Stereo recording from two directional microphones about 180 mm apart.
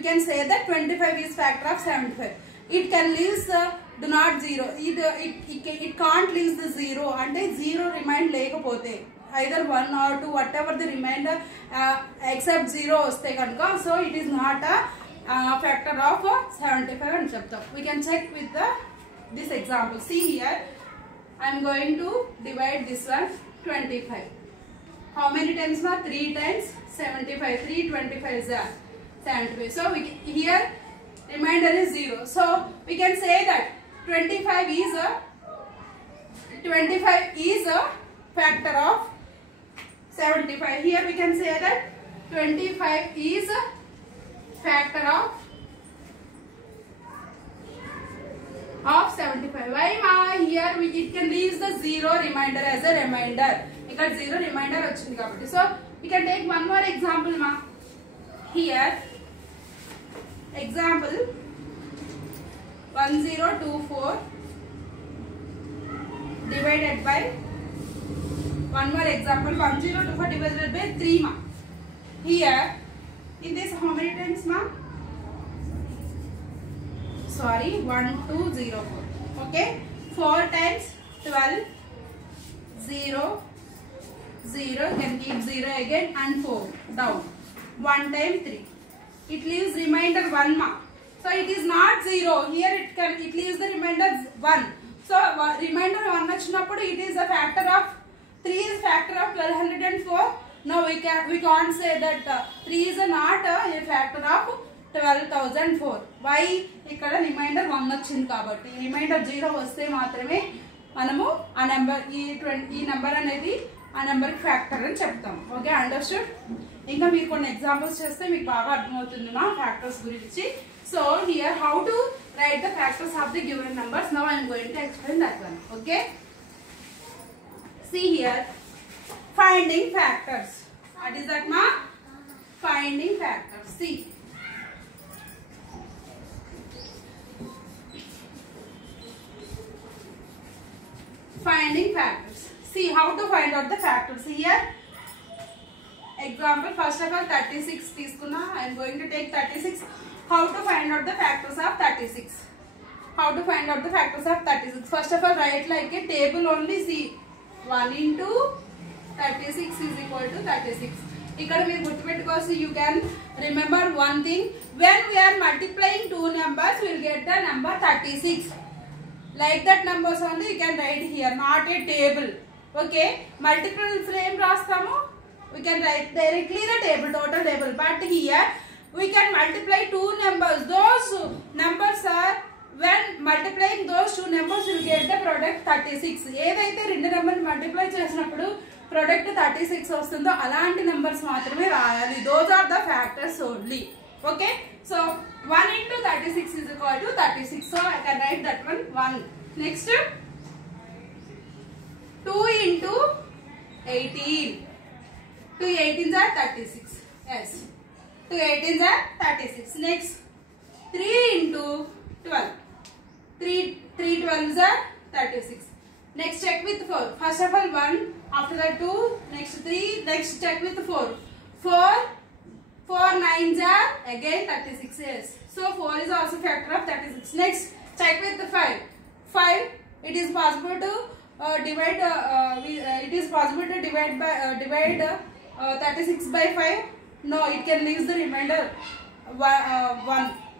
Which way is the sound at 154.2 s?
20° left (ahead or behind).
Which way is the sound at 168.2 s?
20° left (ahead or behind).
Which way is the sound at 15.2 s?
25° left (ahead or behind).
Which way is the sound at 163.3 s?
25° left (ahead or behind).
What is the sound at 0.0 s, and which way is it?
A woman's voice, 15° left (ahead or behind).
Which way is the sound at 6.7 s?
15° left (ahead or behind).